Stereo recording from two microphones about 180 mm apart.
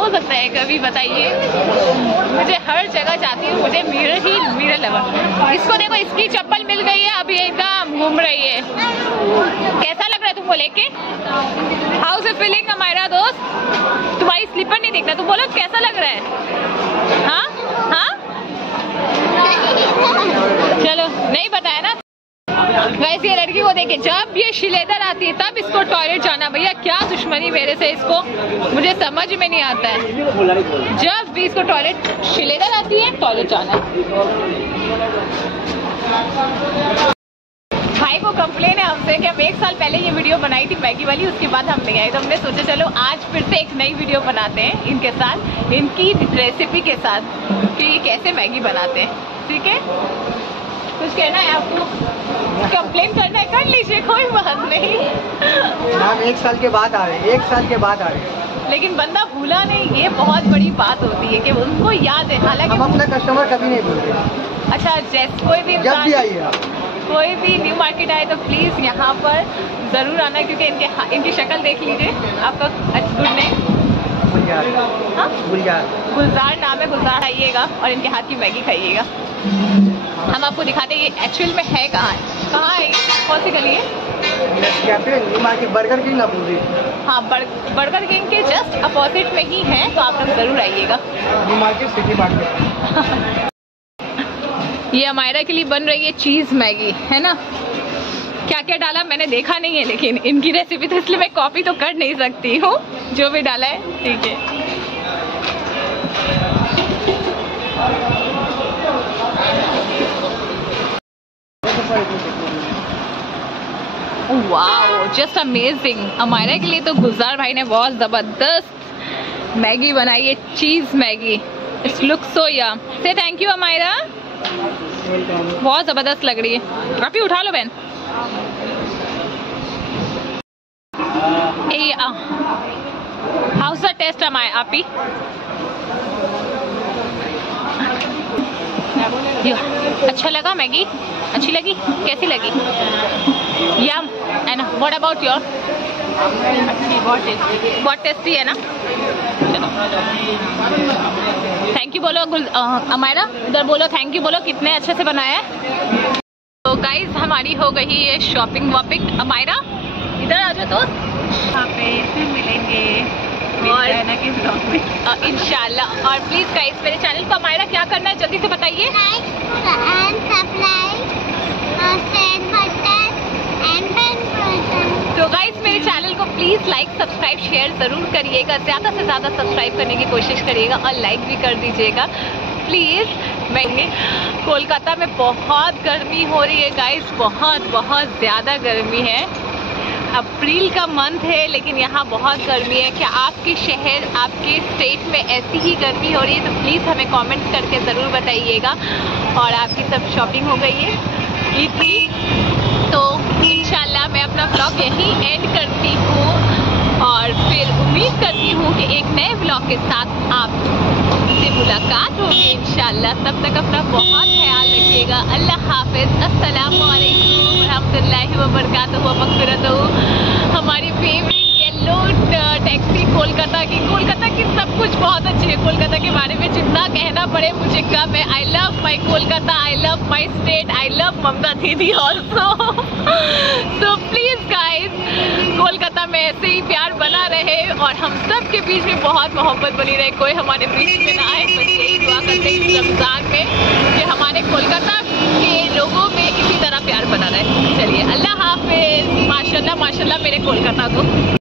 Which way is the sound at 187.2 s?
10° left (ahead or behind).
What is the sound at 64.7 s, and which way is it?
A woman's voice, 10° right (ahead or behind).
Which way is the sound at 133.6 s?
5° right (ahead or behind).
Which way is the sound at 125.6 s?
Centre (ahead or behind).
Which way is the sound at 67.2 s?
10° right (ahead or behind).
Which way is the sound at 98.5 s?
10° left (ahead or behind).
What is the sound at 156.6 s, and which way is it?
Speech, 5° right (ahead or behind).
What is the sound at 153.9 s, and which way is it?
A woman's voice, 5° left (ahead or behind).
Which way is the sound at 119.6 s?
15° left (ahead or behind).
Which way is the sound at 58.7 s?
15° right (ahead or behind).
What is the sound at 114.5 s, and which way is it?
A woman's voice, 10° right (ahead or behind).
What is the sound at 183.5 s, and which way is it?
Speech, 5° right (ahead or behind).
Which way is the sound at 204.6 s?
Centre (ahead or behind).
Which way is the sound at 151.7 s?
5° left (ahead or behind).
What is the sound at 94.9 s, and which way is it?
A woman's voice, 5° left (ahead or behind).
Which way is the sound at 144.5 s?
Centre (ahead or behind).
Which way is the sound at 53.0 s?
20° right (ahead or behind).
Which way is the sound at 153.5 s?
30° left (ahead or behind).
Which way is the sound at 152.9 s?
20° left (ahead or behind).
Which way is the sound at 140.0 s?
5° left (ahead or behind).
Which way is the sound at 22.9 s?
5° left (ahead or behind).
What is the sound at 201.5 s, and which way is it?
Speech, 5° right (ahead or behind).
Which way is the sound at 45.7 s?
10° right (ahead or behind).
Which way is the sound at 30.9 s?
5° left (ahead or behind).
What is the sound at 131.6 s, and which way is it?
A woman's voice, centre (ahead or behind).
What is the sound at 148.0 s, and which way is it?
Speech, 5° right (ahead or behind).